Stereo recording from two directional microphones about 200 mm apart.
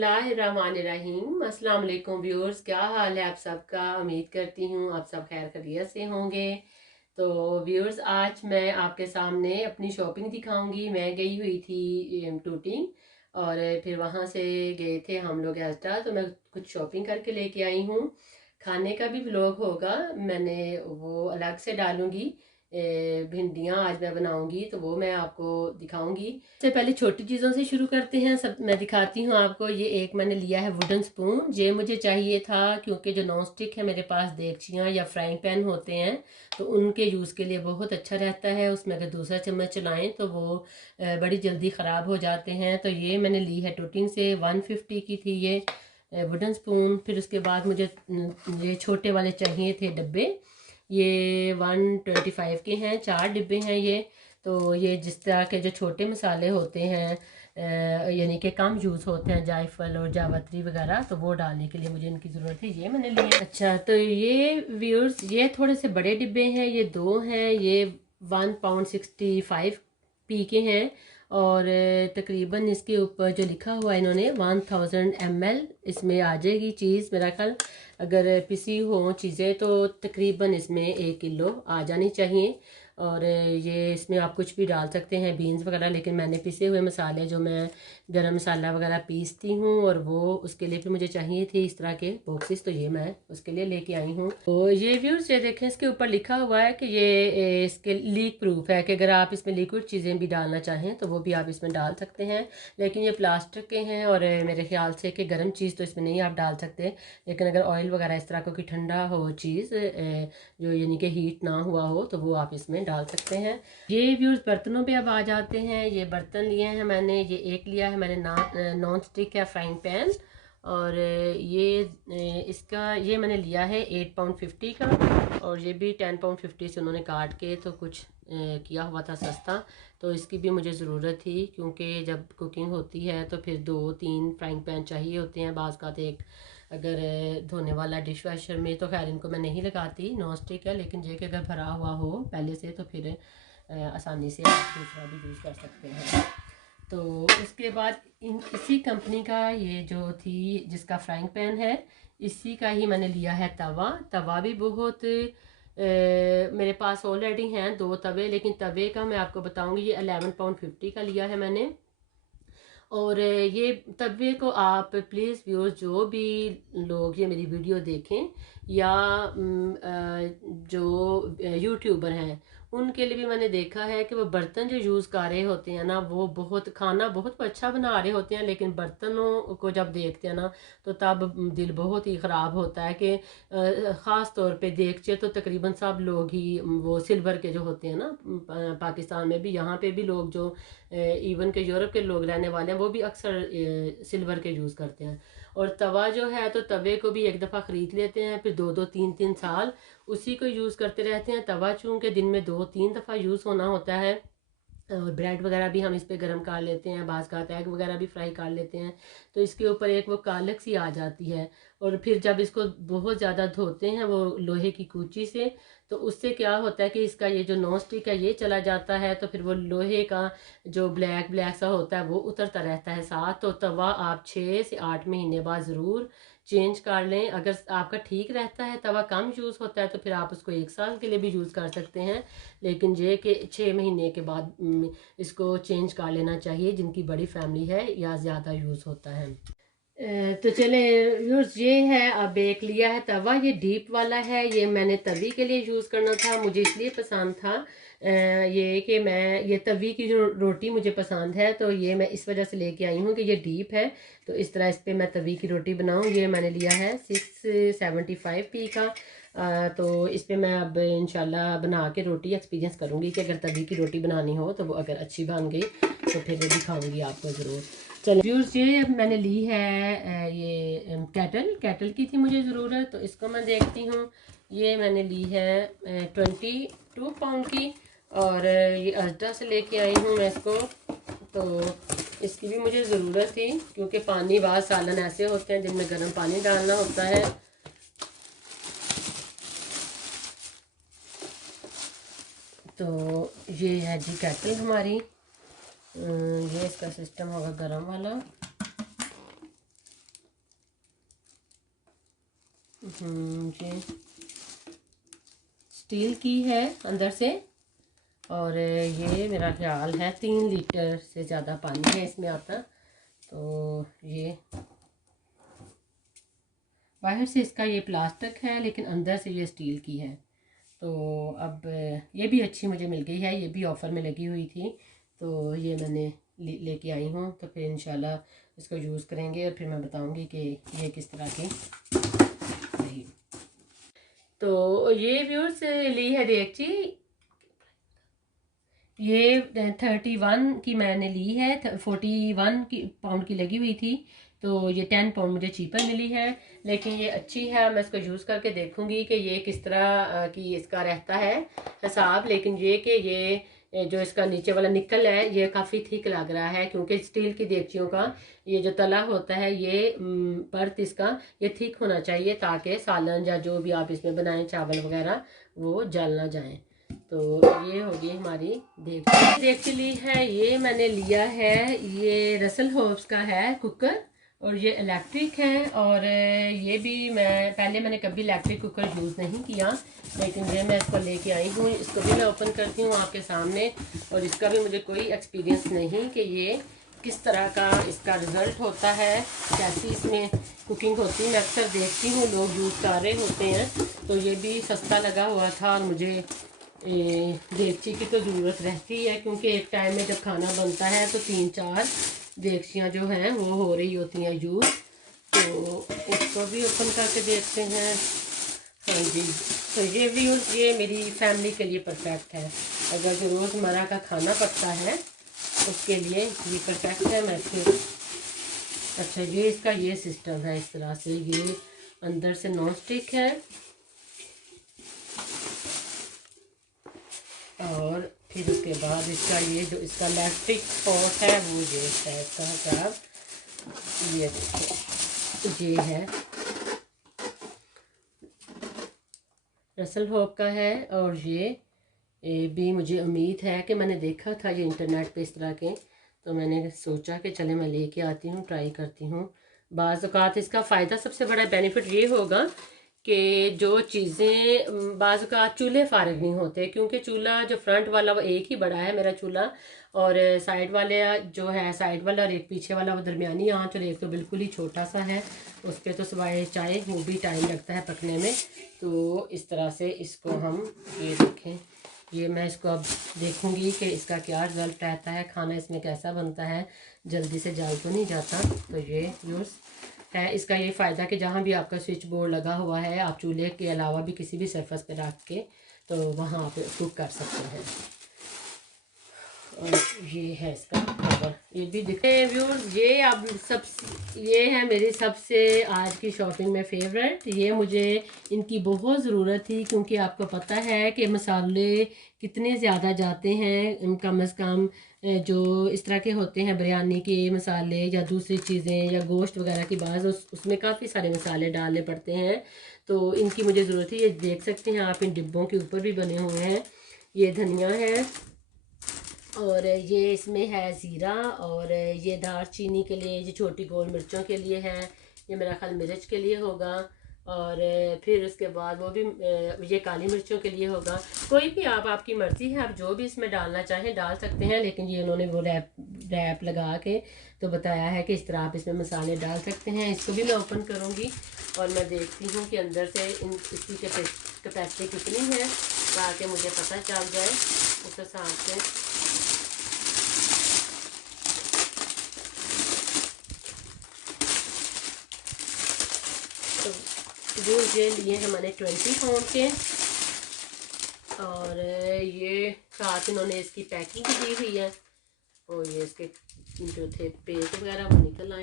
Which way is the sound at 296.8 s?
45° right (ahead or behind).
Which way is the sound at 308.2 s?
35° right (ahead or behind).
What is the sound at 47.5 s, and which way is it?
Speech, 45° right (ahead or behind).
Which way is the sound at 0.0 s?
45° right (ahead or behind).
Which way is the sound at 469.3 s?
50° right (ahead or behind).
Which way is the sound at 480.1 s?
45° right (ahead or behind).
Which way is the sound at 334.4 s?
60° right (ahead or behind).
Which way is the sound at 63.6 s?
45° right (ahead or behind).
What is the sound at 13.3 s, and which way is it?
A woman's voice, 50° right (ahead or behind).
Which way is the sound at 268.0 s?
35° right (ahead or behind).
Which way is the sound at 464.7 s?
40° right (ahead or behind).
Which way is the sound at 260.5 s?
35° right (ahead or behind).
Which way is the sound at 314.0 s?
45° right (ahead or behind).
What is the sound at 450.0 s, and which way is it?
Speech, 50° right (ahead or behind).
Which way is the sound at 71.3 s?
50° right (ahead or behind).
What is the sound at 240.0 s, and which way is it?
Speech, 40° right (ahead or behind).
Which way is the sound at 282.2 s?
45° right (ahead or behind).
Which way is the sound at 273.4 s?
60° right (ahead or behind).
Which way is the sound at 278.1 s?
45° right (ahead or behind).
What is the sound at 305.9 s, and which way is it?
Speech, 30° right (ahead or behind).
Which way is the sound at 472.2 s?
55° right (ahead or behind).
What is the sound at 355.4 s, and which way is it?
Speech, 60° right (ahead or behind).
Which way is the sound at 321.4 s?
40° right (ahead or behind).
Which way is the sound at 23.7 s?
45° right (ahead or behind).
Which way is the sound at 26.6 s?
45° right (ahead or behind).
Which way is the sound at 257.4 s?
45° right (ahead or behind).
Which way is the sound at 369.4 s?
55° right (ahead or behind).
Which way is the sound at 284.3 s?
50° right (ahead or behind).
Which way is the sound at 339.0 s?
55° right (ahead or behind).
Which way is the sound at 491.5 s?
50° right (ahead or behind).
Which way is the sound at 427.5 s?
45° right (ahead or behind).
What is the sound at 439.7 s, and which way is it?
Speech, 55° right (ahead or behind).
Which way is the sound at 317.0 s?
40° right (ahead or behind).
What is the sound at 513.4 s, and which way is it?
Speech, 50° right (ahead or behind).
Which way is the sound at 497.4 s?
40° right (ahead or behind).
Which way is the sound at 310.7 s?
50° right (ahead or behind).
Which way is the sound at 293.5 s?
50° right (ahead or behind).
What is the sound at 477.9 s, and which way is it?
Speech, 35° right (ahead or behind).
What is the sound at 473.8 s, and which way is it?
Speech, 45° right (ahead or behind).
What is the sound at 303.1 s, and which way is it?
Speech, 30° right (ahead or behind).